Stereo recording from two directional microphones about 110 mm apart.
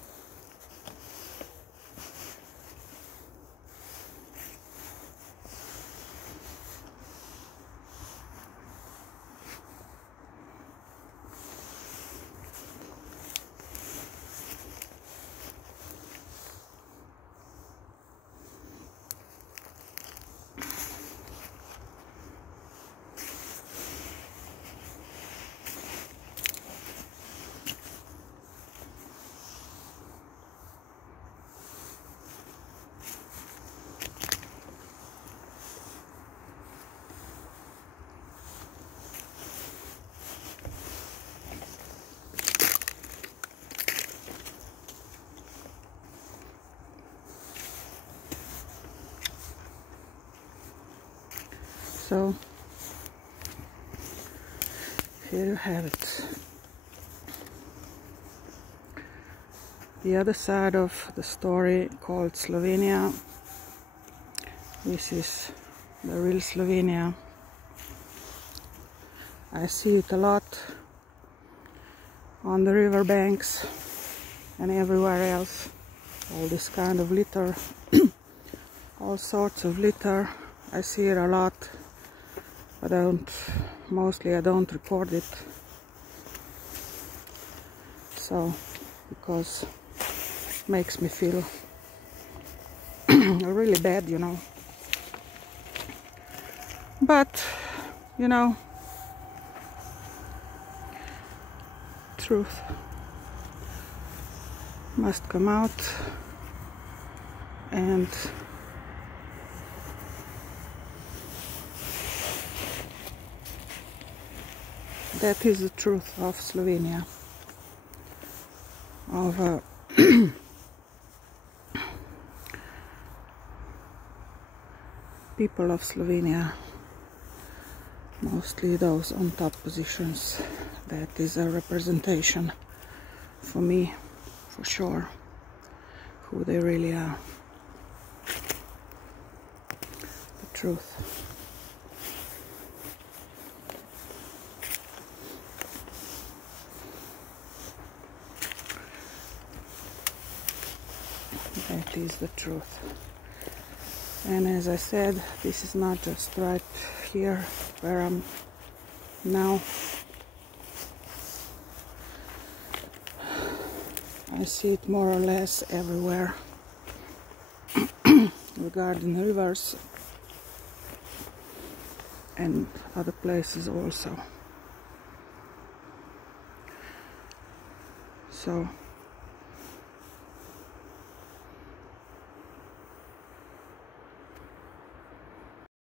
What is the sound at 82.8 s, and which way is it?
Speech, 15° right (ahead or behind).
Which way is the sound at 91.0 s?
25° right (ahead or behind).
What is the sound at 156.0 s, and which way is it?
Speech, 35° right (ahead or behind).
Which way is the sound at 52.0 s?
25° right (ahead or behind).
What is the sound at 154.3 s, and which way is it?
Speech, 10° right (ahead or behind).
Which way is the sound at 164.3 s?
50° right (ahead or behind).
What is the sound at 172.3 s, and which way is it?
Speech, 20° right (ahead or behind).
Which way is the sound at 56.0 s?
35° right (ahead or behind).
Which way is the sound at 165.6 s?
30° right (ahead or behind).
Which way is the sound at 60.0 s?
15° right (ahead or behind).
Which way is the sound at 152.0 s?
20° right (ahead or behind).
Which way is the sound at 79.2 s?
30° right (ahead or behind).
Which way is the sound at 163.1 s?
45° right (ahead or behind).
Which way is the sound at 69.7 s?
35° right (ahead or behind).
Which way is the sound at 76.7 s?
25° right (ahead or behind).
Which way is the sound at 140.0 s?
25° right (ahead or behind).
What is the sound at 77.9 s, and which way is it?
Dog, 35° right (ahead or behind).